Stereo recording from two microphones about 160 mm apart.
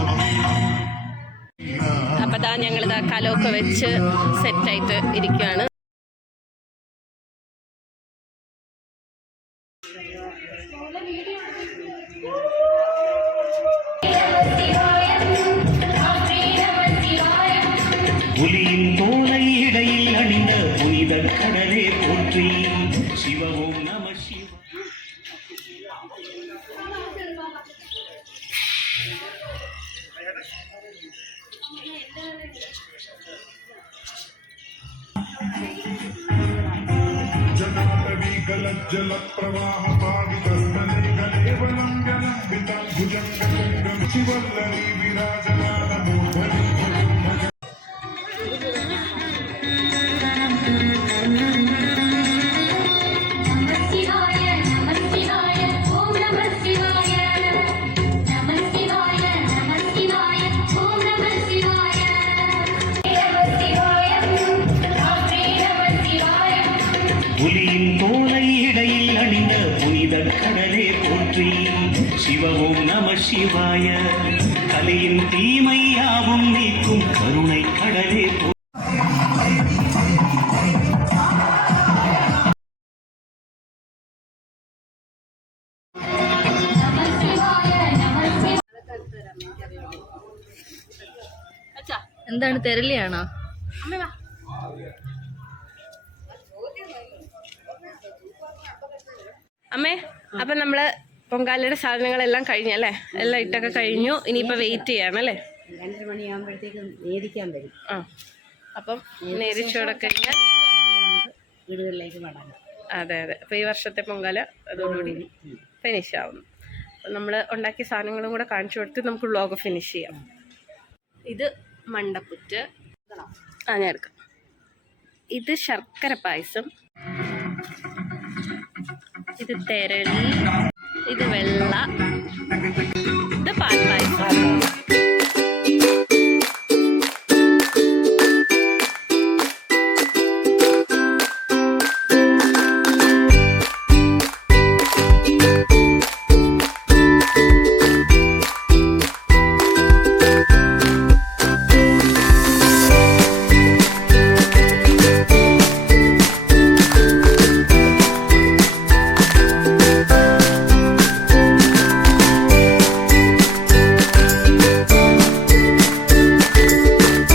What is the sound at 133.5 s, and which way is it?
Music, 10° right (ahead or behind).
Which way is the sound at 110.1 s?
70° left (ahead or behind).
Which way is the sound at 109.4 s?
10° right (ahead or behind).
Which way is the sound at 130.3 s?
70° right (ahead or behind).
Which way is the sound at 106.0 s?
25° right (ahead or behind).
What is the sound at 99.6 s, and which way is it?
A woman's voice, 5° right (ahead or behind).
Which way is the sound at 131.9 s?
90° right.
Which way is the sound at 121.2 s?
5° right (ahead or behind).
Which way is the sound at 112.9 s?
10° right (ahead or behind).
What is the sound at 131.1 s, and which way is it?
Speech, centre (ahead or behind).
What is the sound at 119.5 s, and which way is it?
A woman's voice, 10° right (ahead or behind).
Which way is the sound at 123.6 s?
20° right (ahead or behind).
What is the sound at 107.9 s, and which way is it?
A woman's voice, 5° right (ahead or behind).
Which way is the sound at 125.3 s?
10° right (ahead or behind).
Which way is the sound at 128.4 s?
70° right (ahead or behind).